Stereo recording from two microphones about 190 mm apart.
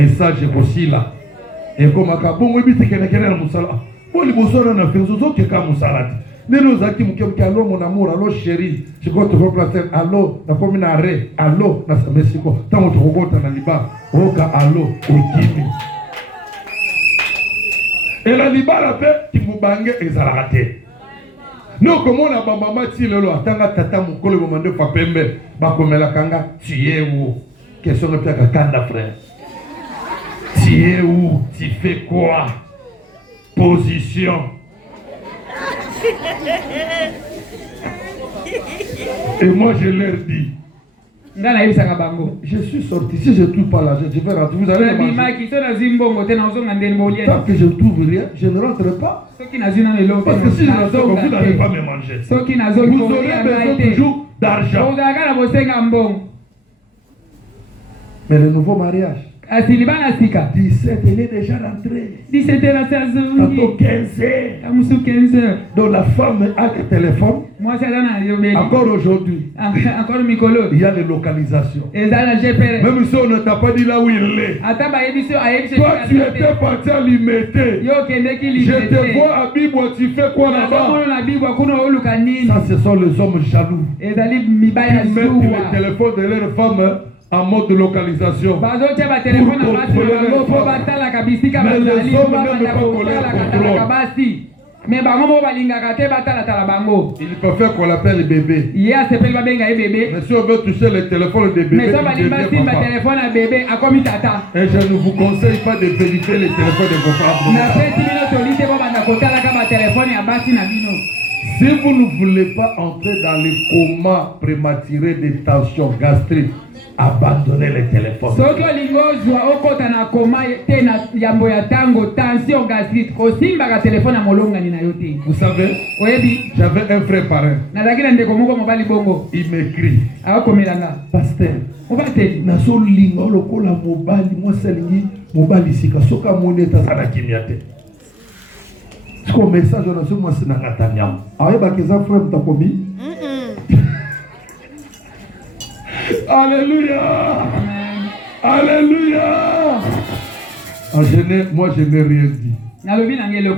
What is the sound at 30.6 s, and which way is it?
Speech, 55° left (ahead or behind).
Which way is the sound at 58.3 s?
55° left (ahead or behind).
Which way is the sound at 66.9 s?
55° left (ahead or behind).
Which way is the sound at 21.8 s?
55° left (ahead or behind).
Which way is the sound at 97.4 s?
55° left (ahead or behind).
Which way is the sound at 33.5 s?
55° left (ahead or behind).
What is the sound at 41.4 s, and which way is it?
Speech, 55° left (ahead or behind).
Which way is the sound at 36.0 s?
5° right (ahead or behind).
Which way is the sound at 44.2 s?
50° left (ahead or behind).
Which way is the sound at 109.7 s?
60° left (ahead or behind).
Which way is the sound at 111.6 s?
55° left (ahead or behind).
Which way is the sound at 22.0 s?
55° left (ahead or behind).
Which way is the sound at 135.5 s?
55° left (ahead or behind).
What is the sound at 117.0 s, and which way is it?
A man's voice, 55° left (ahead or behind).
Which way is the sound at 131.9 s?
55° left (ahead or behind).